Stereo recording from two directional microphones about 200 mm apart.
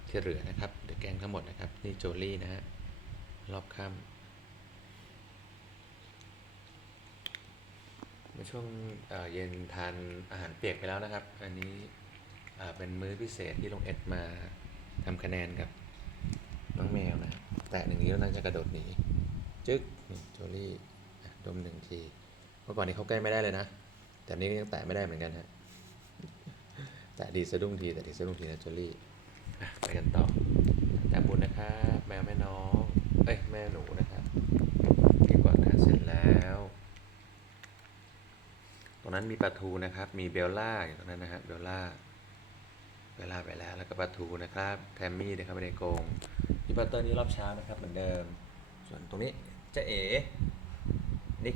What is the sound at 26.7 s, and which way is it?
Speech, 20° right (ahead or behind).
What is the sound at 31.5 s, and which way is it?
Speech, 5° right (ahead or behind).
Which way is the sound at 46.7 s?
25° left (ahead or behind).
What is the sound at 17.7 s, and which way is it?
Speech, 20° right (ahead or behind).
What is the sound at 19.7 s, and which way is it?
Speech, 20° right (ahead or behind).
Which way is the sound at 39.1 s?
5° left (ahead or behind).